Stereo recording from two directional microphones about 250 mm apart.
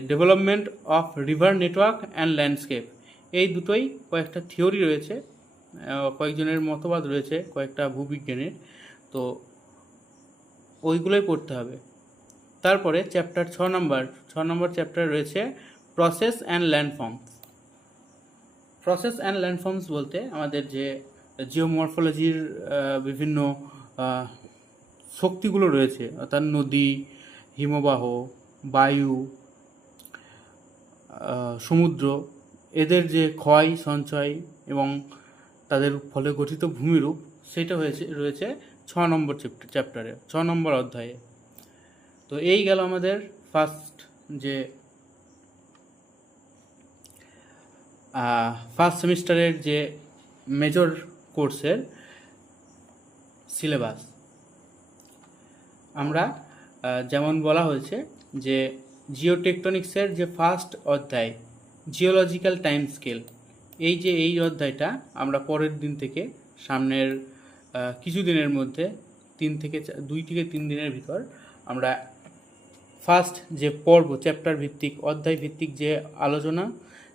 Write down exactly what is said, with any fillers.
Development of river network and landscape, এই দুটোই কয়েকটা থিওরি রয়েছে, কয়েকজনের মতবাদ রয়েছে, কয়েকটা ভূবিজ্ঞানের, তো ওইগুলোই পড়তে হবে। তারপরে চ্যাপ্টার ছ নম্বর ছ নম্বর চ্যাপ্টার রয়েছে প্রসেস অ্যান্ড ল্যান্ডফর্মস। প্রসেস অ্যান্ড ল্যান্ডফর্মস বলতে আমাদের যে জিওমরফোলজির বিভিন্ন শক্তিগুলো রয়েছে, অর্থাৎ নদী, হিমবাহ, বায়ু, সমুদ্র, এদের যে ক্ষয় সঞ্চয় এবং তাদের ফলে গঠিত ভূমিরূপ, সেটা হয়েছে রয়েছে ছ নম্বর চ্যাপ্টারে, ছ নম্বর অধ্যায়ে। তো এই গেল আমাদের ফার্স্ট যে ফার্স্ট সেমিস্টারের যে মেজর কোর্সের সিলেবাস। আমরা যেমন বলা হয়েছে যে জিওটেকটনিক্সের যে ফার্স্ট অধ্যায় জিওলজিক্যাল টাইম স্কেল, এই যে এই অধ্যায়টা আমরা পরের দিন থেকে সামনের কিছু দিনের মধ্যে তিন থেকে দুই থেকে তিন দিনের ভিতর আমরা ফার্স্ট যে পর্ব চ্যাপ্টার ভিত্তিক অধ্যায় ভিত্তিক যে আলোচনা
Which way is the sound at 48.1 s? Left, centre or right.
Centre.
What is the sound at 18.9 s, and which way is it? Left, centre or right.
Speech, centre.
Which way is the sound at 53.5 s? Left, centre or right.
Centre.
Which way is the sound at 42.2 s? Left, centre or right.
Centre.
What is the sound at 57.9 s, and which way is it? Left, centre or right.
A man's voice, centre.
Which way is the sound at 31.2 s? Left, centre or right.
Centre.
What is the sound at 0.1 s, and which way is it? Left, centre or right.
Speech, centre.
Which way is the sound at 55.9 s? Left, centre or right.
Centre.